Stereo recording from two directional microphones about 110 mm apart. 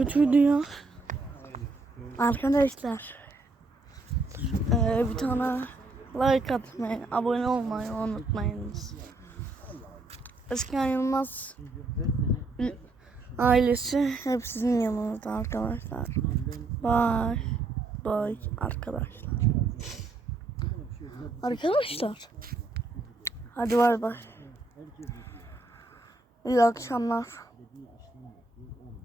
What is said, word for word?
Kötüydü ya. Arkadaşlar ee, bir tane like atmayı, abone olmayı unutmayınız. Özkan Yılmaz ailesi hep sizin yanınızda arkadaşlar. Bye bye arkadaşlar. Arkadaşlar hadi bay bay. İyi akşamlar.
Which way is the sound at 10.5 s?
5° left (ahead or behind).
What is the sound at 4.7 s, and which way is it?
Speech, 10° left (ahead or behind).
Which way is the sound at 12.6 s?
5° left (ahead or behind).